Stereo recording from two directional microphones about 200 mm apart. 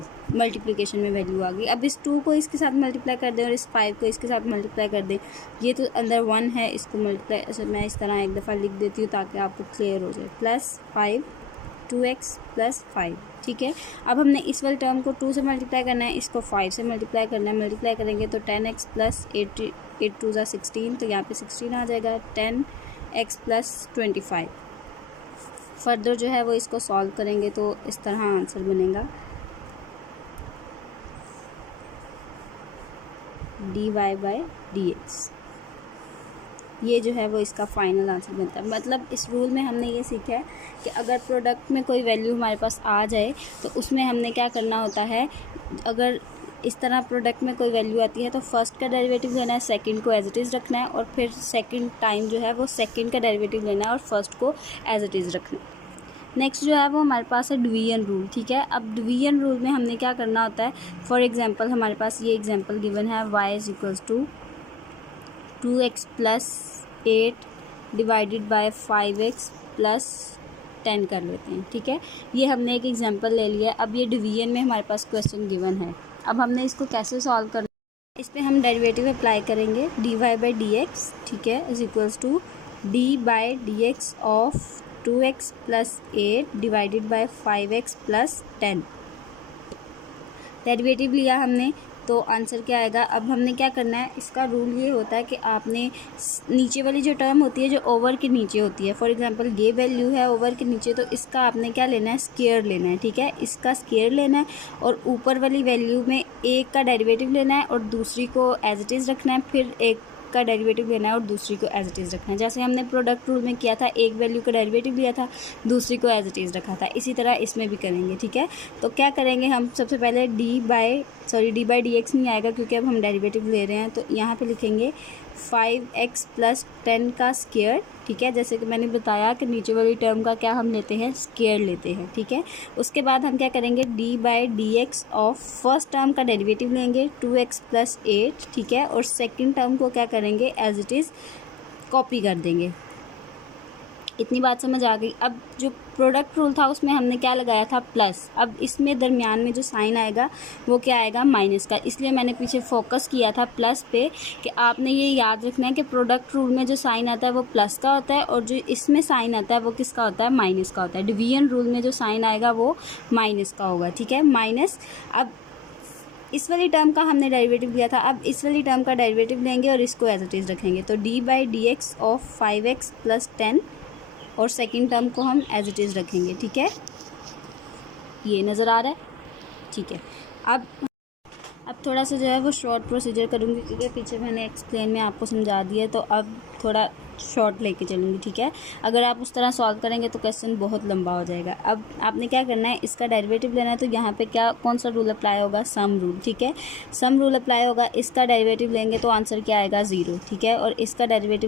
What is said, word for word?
Multiplication में value आ गई। अब इस टू को इसके साथ मल्टीप्लाई कर दें और इस फाइव को इसके साथ मल्टीप्लाई कर दें। ये तो अंदर वन है, इसको मल्टीप्लाई अच्छा मैं इस तरह एक दफ़ा लिख देती हूँ ताकि आपको क्लियर हो जाए। Plus five to x plus five, ठीक है। अब हमने इस वाले टर्म को टू से मल्टीप्लाई करना है, इसको फाइव से मल्टीप्लाई करना है। मल्टीप्लाई करेंगे तो ten x plus eighty eight to ज़ा सिक्सटीन, तो यहाँ पे सिक्सटीन आ जाएगा। Ten x plus twenty five. Further जो है वो इसको सॉल्व करेंगे तो इस तरह आंसर बनेगा। D Y by D x, ये जो है वो इसका फाइनल आंसर बनता है। मतलब इस रूल में हमने ये सीखा है कि अगर प्रोडक्ट में कोई वैल्यू हमारे पास आ जाए तो उसमें हमने क्या करना होता है, अगर इस तरह प्रोडक्ट में कोई वैल्यू आती है तो फर्स्ट का डेरिवेटिव लेना है, सेकंड को एज इट इज़ रखना है और फिर सेकंड टाइम जो है वो सेकंड का डेरिवेटिव लेना है और फर्स्ट को एज इट इज़ रखना है। नेक्स्ट जो है वो हमारे पास है डिवीजन रूल, ठीक है। अब डिवीजन रूल में हमने क्या करना होता है, फॉर एग्जांपल हमारे पास ये एग्जांपल गिवन है y is equals to to x plus eight divided by five x plus ten कर लेते हैं, ठीक है। ये हमने एक एग्जांपल ले लिया। अब ये डिवीजन में हमारे पास क्वेश्चन गिवन है। अब हमने इसको कैसे सॉल्व करना है, इस पर हम डेरिवेटिव अप्लाई करेंगे। D Y by D x, ठीक है, is equals to D by D x of to x plus eight divided by five x plus ten. Derivative लिया हमने तो आंसर क्या आएगा। अब हमने क्या करना है, इसका रूल ये होता है कि आपने नीचे वाली जो टर्म होती है जो ओवर के नीचे होती है, फॉर एग्जांपल ये वैल्यू है ओवर के नीचे, तो इसका आपने क्या लेना है, स्क्वायर लेना है, ठीक है। इसका स्क्वायर लेना है और ऊपर वाली वैल्यू में एक का डेरिवेटिव लेना है और दूसरी को एज इट इज़ रखना है, फिर एक का डेरिवेटिव लेना है और दूसरी को एज इट इज़ रखना है। जैसे हमने प्रोडक्ट रूल में किया था, एक वैल्यू का डेरिवेटिव लिया था, दूसरी को एज इट इज़ रखा था, इसी तरह इसमें भी करेंगे, ठीक है। तो क्या करेंगे हम, सबसे पहले D bye sorry D by D x नहीं आएगा क्योंकि अब हम डेरिवेटिव ले रहे हैं, तो यहाँ पे लिखेंगे फाइव एक्स प्लस टेन का स्क्वायर, ठीक है। जैसे कि मैंने बताया कि नीचे वाली टर्म का क्या हम लेते हैं, स्क्वायर लेते हैं, ठीक है। उसके बाद हम क्या करेंगे, D by D x of first term का डेरिवेटिव लेंगे टू एक्स प्लस एट, ठीक है, और सेकंड टर्म को क्या करेंगे, एज इट इज़ कॉपी कर देंगे। इतनी बात समझ आ गई। अब जो प्रोडक्ट रूल था उसमें हमने क्या लगाया था, प्लस। अब इसमें दरमियान में जो साइन आएगा वो क्या आएगा, माइनस का। इसलिए मैंने पीछे फोकस किया था प्लस पे कि आपने ये याद रखना है कि प्रोडक्ट रूल में जो साइन आता है वो प्लस का होता है और जो इसमें साइन आता है वो किसका होता है, माइनस का होता है। डिवीजन रूल में जो साइन आएगा वो माइनस का होगा, ठीक है, माइनस। अब इस वाली टर्म का हमने डेरिवेटिव लिया था, अब इस वाली टर्म का डेरिवेटिव लेंगे और इसको एज इट इज़ रखेंगे। तो D by D x of five x plus ten और सेकेंड टर्म को हम एज इट इज़ रखेंगे, ठीक है। ये नज़र आ रहा है, ठीक है। अब अब थोड़ा सा जो है वो शॉर्ट प्रोसीजर करूँगी क्योंकि पीछे मैंने एक्सप्लेन में आपको समझा दिया, तो अब थोड़ा शॉर्ट लेके चलूँगी, ठीक है। अगर आप उस तरह सॉल्व करेंगे तो क्वेश्चन बहुत लंबा हो जाएगा। अब आपने क्या करना है, इसका डेरिवेटिव लेना है, तो यहाँ पे क्या कौन सा रूल अप्लाई होगा, सम रूल, ठीक है। सम रूल अप्लाई होगा, इसका डेरिवेटिव लेंगे तो आंसर क्या आएगा, ज़ीरो, ठीक है, और इसका डेरिवेटिव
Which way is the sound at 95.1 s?
40° left (ahead or behind).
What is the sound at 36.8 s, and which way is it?
A woman's voice, 40° left (ahead or behind).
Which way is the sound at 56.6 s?
25° left (ahead or behind).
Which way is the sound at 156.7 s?
30° left (ahead or behind).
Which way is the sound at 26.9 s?
45° left (ahead or behind).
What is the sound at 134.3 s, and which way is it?
A woman's voice, 35° left (ahead or behind).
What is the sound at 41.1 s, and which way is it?
A woman's voice, 40° left (ahead or behind).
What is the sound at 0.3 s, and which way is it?
A woman's voice, 35° left (ahead or behind).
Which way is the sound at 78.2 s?
40° left (ahead or behind).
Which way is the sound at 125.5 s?
35° left (ahead or behind).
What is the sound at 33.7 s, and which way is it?
A woman's voice, 40° left (ahead or behind).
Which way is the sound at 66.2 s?
25° left (ahead or behind).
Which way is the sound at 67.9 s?
25° left (ahead or behind).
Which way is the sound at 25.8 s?
45° left (ahead or behind).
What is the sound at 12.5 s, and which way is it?
A woman's voice, 45° left (ahead or behind).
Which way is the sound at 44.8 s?
35° left (ahead or behind).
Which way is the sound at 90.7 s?
45° left (ahead or behind).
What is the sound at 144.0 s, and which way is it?
A woman's voice, 30° left (ahead or behind).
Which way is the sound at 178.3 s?
30° left (ahead or behind).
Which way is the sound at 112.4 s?
30° left (ahead or behind).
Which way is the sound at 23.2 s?
45° left (ahead or behind).